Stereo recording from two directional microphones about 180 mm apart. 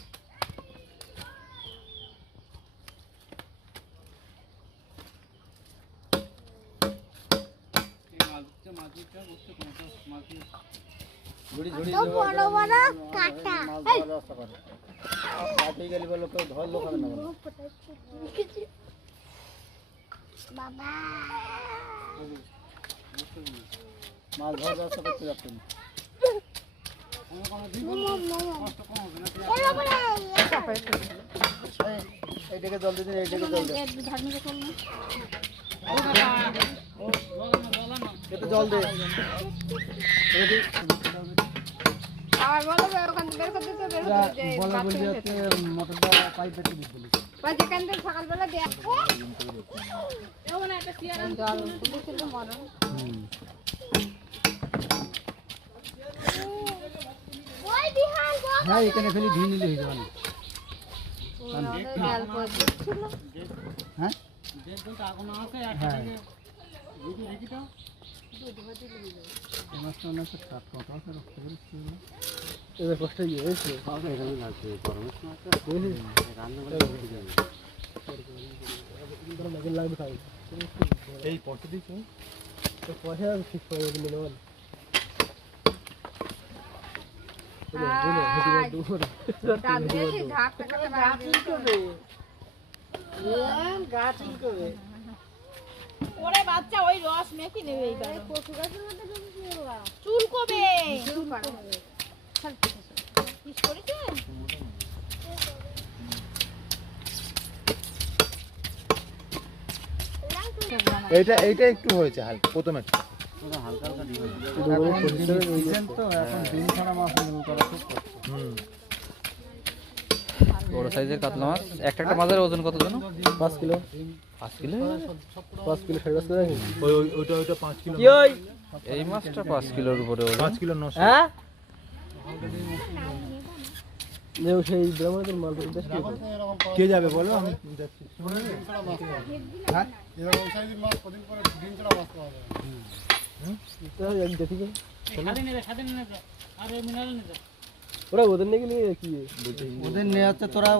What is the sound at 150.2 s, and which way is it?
Speech, 50° right (ahead or behind).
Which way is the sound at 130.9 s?
Centre (ahead or behind).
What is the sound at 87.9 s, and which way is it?
Speech, 20° right (ahead or behind).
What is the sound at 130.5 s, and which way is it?
Speech, 15° right (ahead or behind).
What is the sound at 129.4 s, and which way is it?
Speech, 5° left (ahead or behind).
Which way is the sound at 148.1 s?
25° right (ahead or behind).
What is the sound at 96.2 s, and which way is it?
Speech, 15° right (ahead or behind).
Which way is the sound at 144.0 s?
25° right (ahead or behind).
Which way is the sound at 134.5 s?
20° right (ahead or behind).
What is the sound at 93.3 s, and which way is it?
Speech, 35° right (ahead or behind).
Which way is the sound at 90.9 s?
25° right (ahead or behind).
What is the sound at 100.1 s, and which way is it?
Speech, centre (ahead or behind).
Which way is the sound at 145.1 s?
40° right (ahead or behind).